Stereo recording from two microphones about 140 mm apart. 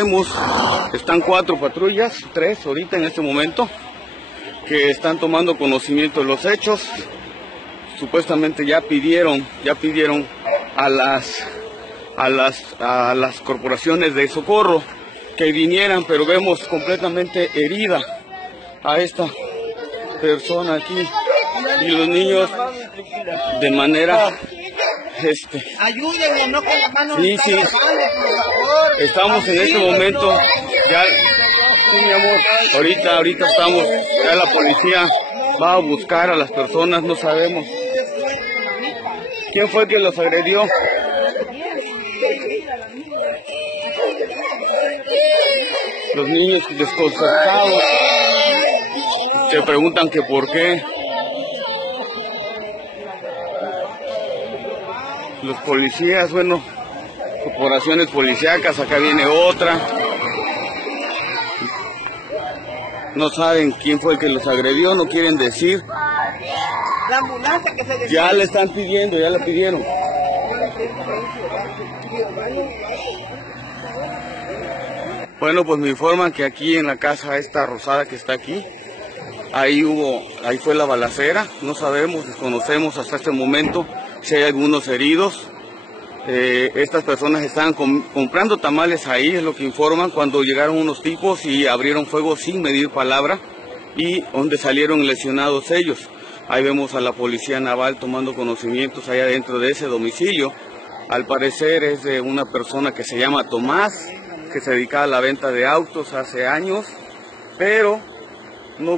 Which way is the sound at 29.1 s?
Centre (ahead or behind).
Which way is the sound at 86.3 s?
Centre (ahead or behind).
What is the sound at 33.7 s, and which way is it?
Speech, 55° right (ahead or behind).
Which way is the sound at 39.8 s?
15° right (ahead or behind).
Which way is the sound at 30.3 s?
60° right (ahead or behind).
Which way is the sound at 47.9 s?
Centre (ahead or behind).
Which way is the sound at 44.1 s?
70° right (ahead or behind).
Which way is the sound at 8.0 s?
Centre (ahead or behind).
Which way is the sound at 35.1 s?
50° right (ahead or behind).